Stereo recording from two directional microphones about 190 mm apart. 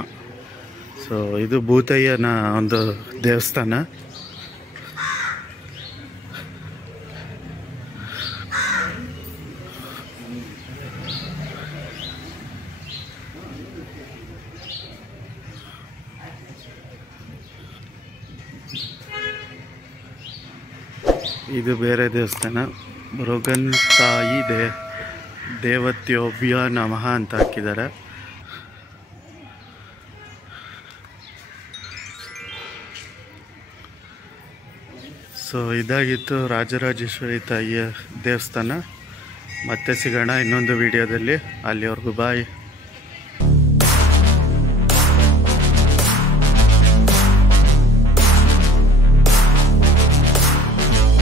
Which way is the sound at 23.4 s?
Centre (ahead or behind).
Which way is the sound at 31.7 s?
Centre (ahead or behind).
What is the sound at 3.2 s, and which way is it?
Speech, 20° right (ahead or behind).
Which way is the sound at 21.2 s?
20° right (ahead or behind).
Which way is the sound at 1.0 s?
Centre (ahead or behind).